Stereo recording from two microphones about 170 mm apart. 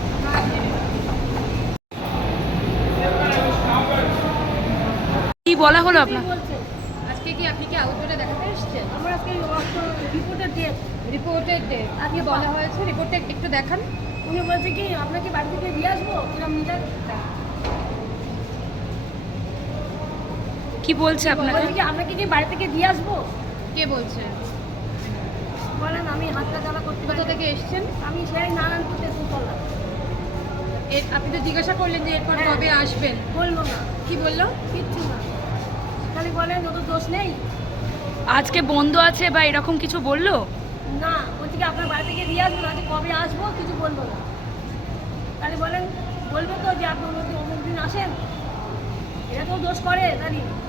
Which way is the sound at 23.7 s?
60° right (ahead or behind).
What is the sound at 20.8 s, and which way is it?
A woman's voice, centre (ahead or behind).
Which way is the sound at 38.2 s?
5° left (ahead or behind).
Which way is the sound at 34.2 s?
60° right (ahead or behind).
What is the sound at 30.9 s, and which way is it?
Speech, 65° right (ahead or behind).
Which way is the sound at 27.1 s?
50° right (ahead or behind).